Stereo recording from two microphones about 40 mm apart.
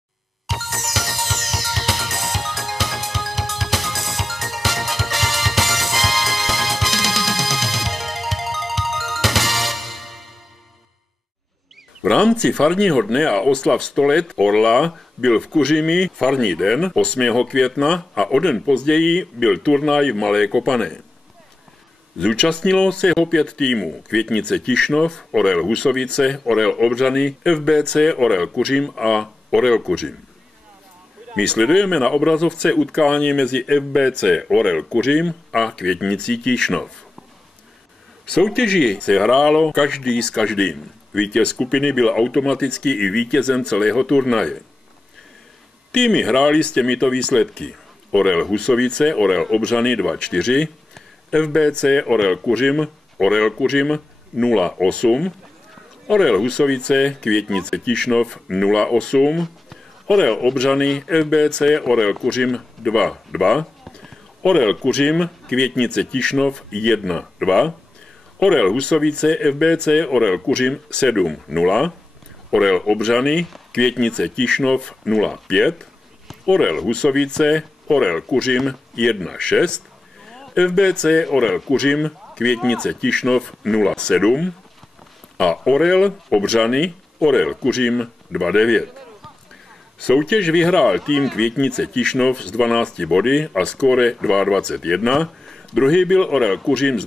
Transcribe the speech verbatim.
V rámci farního dne a oslav sto let Orla byl v Kuřimi farní den osmého května a o den později byl turnaj v Malé Kopané. Zúčastnilo se ho pět týmů: Květnice Tišnov, Orel Husovice, Orel Obřany, F B C Orel Kuřim a Orel Kuřim. My sledujeme na obrazovce utkání mezi F B C Orel Kuřim a Květnicí Tišnov. V soutěži se hrálo každý s každým. Vítěz skupiny byl automaticky i vítězem celého turnaje. Týmy hrály s těmito výsledky: Orel Husovice, Orel Obřany dva čtyři, F B C Orel Kuřim, Orel Kuřim nula osm, Orel Husovice, Květnice Tišnov nula osm, Orel Obřany, F B C Orel Kuřim dva dva, Orel Kuřim, Květnice Tišnov jedna dva, Orel Husovice, F B C Orel Kuřim sedm nula, Orel Obřany, Květnice Tišnov nula pět, Orel Husovice, Orel Kuřim jedna šest, F B C Orel Kuřim, Květnice Tišnov nula sedm a Orel Obřany, Orel Kuřim dva devět. Soutěž vyhrál tým Květnice Tišnov s dvanácti body a skóre dvacet dva jedna, druhý byl Orel Kuřim s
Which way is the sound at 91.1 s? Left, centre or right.
Centre.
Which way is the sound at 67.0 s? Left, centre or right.
Centre.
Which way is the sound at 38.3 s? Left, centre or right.
Centre.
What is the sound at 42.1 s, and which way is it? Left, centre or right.
Speech, centre.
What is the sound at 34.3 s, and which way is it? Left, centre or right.
Speech, centre.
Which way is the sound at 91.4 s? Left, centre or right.
Left.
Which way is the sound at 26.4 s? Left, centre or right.
Centre.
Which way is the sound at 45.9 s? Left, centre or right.
Left.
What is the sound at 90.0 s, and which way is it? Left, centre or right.
Speech, left.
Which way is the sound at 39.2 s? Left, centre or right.
Centre.